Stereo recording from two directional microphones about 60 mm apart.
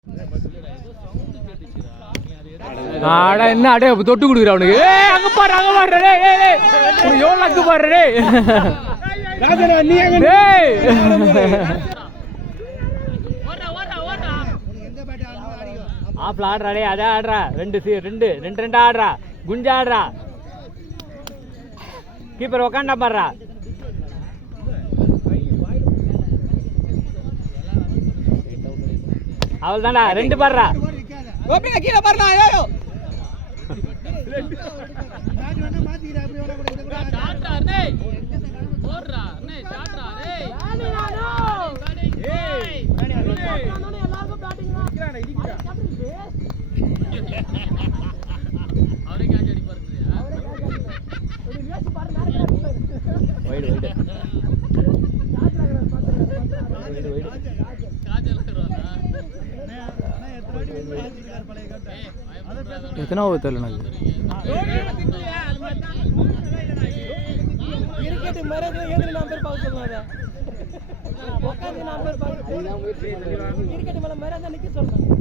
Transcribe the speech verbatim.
ஆடா என்ன அடே தொட்டு குடுக்குற அவனுக்கு. ஏய் அங்க பாரு அங்க பாரு டேய் ஏய் ஏய் உனக்கு எவ்வளவு லக்கு பாரு டேய் ராஜனா நீ அங்க டேய் ஓடா ஓடா ஓடா உனக்கு எந்த பேட் ஆடணும் ஆடியோ ஆப்ல ஆடுறா டேய் அத ஆடுறா ரெண்டு ரெண்டு ரெண்டு ரெண்டு ஆடுறா குஞ்சா ஆடுறா கீப்பர் உட்கார்ந்தா பாருடா அவள்தான்டா ரெண்டு பாருடா கோபினா கீழ பாருடா ஐயோ பேட் வேணா மாத்திடா அப்படி ஓட கூட ஷாட்ரா டேய் ஓடுறா அண்ணே ஷாட்ரா டேய் நானே நானோ ஏய் நானே நானே எல்லாரும் பேட்டிங் நிக்கறானே இடிக்குடா அவரே கேட்ச் அடி பாருங்கயா அவரே கேட்ச் அடி ஒரு ரேஸ் பாரு மேல வைட் வைட் ஷாட்ரா பாத்து வைட் வைட் காஜல் கரவானா எத்தனை ஓவர் தெரியல எனக்கு கிரிக்கெட் மரது ஏதில நம்பர் பாக்க சொன்னாங்க உட்கார்ந்து நம்பர் பாக்க கிரிக்கெட் மேல மரத நிக்க சொன்னாங்க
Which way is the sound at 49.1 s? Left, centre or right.
Centre.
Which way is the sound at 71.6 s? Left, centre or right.
Centre.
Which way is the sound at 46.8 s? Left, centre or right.
Right.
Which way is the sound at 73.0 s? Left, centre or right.
Left.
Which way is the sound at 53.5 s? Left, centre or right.
Right.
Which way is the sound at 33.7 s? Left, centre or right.
Right.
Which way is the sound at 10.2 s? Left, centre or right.
Centre.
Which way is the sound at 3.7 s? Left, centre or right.
Centre.